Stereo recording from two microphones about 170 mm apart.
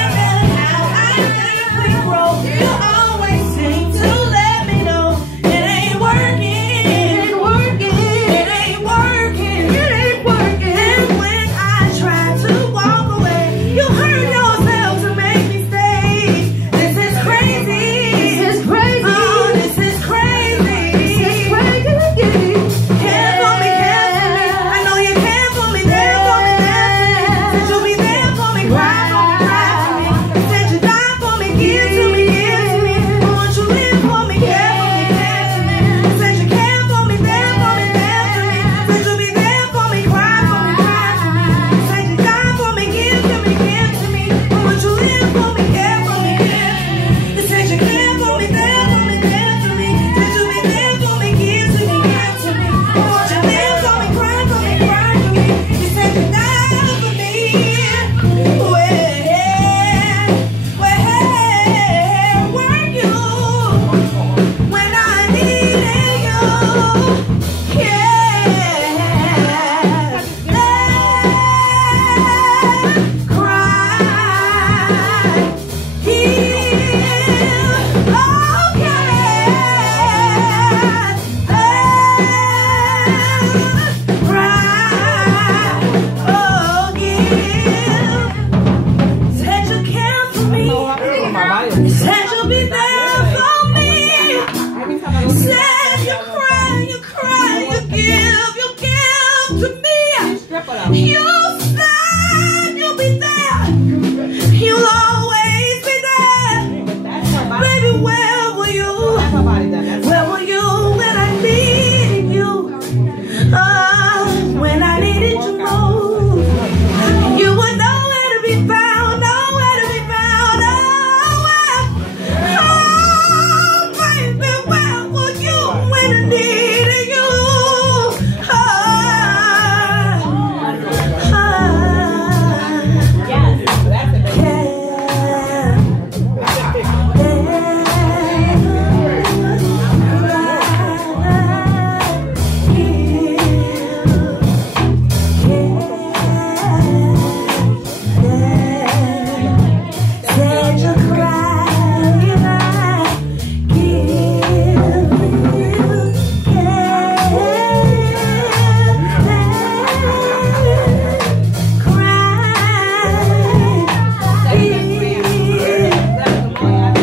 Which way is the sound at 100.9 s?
20° left (ahead or behind).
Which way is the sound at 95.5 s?
20° left (ahead or behind).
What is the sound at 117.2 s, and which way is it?
Music, 15° left (ahead or behind).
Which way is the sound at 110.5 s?
15° left (ahead or behind).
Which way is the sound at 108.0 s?
15° left (ahead or behind).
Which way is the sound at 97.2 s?
20° left (ahead or behind).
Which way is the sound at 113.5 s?
15° left (ahead or behind).